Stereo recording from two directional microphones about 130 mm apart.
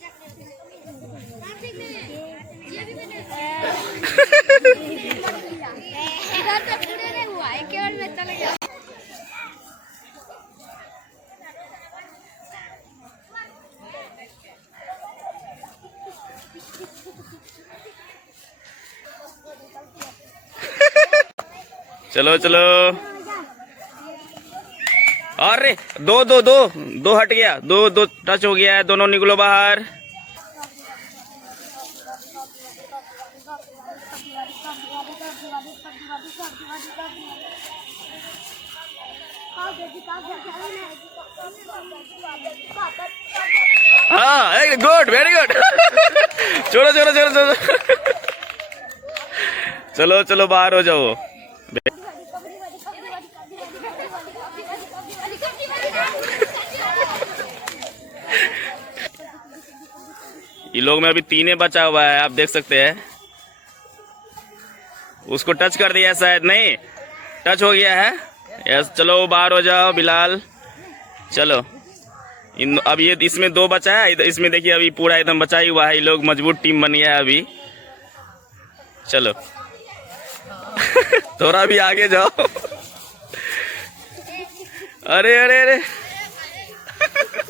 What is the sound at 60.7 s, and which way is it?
A man's voice, 10° left (ahead or behind).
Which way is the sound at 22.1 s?
10° left (ahead or behind).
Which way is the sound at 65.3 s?
15° left (ahead or behind).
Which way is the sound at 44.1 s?
10° left (ahead or behind).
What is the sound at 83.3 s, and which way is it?
Wheeze, 10° left (ahead or behind).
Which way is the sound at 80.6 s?
10° left (ahead or behind).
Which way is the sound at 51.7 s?
15° left (ahead or behind).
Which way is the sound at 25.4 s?
15° left (ahead or behind).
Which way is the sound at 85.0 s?
10° left (ahead or behind).